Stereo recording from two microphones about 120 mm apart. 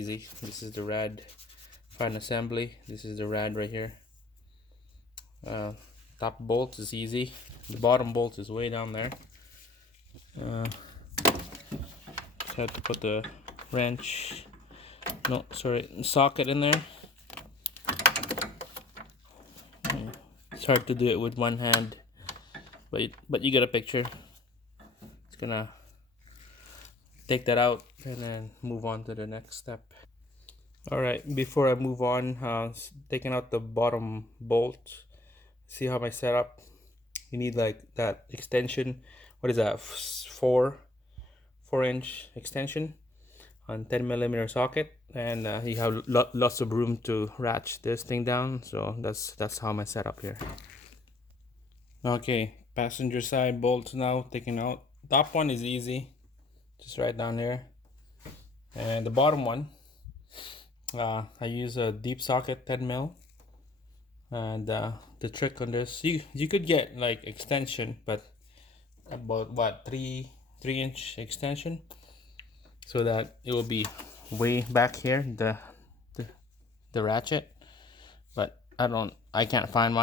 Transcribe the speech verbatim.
Easy. This is the rad fan assembly. This is the rad right here. Uh, top bolt is easy. The bottom bolt is way down there. Uh, just had to put the wrench, no, sorry, socket in there. It's hard to do it with one hand, but but you get a picture. It's gonna take that out and then move on to the next step. Alright, before I move on, uh, taking out the bottom bolt. See how my setup, you need like that extension. What is that? Four four inch extension on ten millimeter socket, and uh, you have lo lots of room to ratchet this thing down. So that's that's how my setup here. Okay, passenger side bolts now taken out. Top one is easy, just right down here, and the bottom one, uh, I use a deep socket ten mil. And uh, the trick on this, you you could get like extension, but about what three three inch extension, so that it will be way back here, the the, the ratchet. But I don't I can't find one.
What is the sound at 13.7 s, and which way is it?
Speech, 70° left (ahead or behind).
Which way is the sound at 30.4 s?
15° left (ahead or behind).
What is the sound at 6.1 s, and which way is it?
Speech, 40° left (ahead or behind).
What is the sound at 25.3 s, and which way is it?
Speech, 35° left (ahead or behind).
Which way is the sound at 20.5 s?
55° left (ahead or behind).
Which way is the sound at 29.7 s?
25° left (ahead or behind).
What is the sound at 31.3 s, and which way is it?
Speech, 25° left (ahead or behind).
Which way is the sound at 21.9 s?
30° left (ahead or behind).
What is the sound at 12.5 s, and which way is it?
Speech, 85° left.